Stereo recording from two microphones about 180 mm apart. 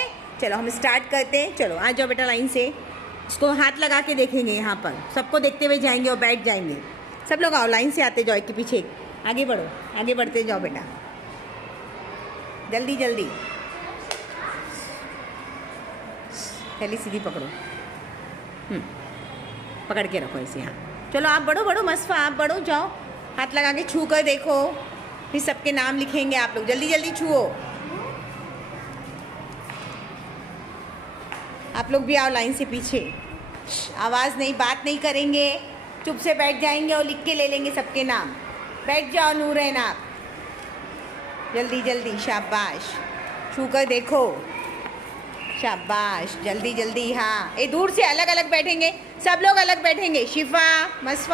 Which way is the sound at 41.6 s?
5° right (ahead or behind).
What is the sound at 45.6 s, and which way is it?
A woman's voice, 5° left (ahead or behind).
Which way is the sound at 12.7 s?
10° right (ahead or behind).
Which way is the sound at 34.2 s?
Centre (ahead or behind).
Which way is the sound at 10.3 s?
20° left (ahead or behind).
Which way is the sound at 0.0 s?
15° left (ahead or behind).